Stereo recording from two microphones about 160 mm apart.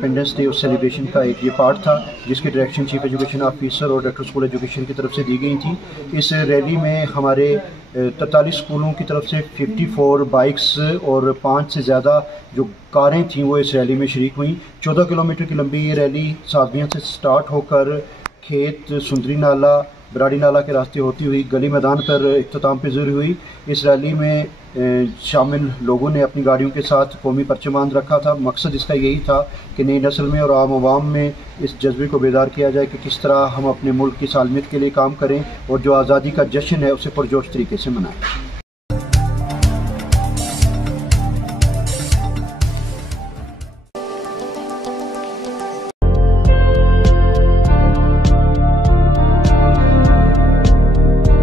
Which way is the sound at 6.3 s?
25° left (ahead or behind).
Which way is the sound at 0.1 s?
30° left (ahead or behind).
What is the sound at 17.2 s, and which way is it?
A man's voice, 25° left (ahead or behind).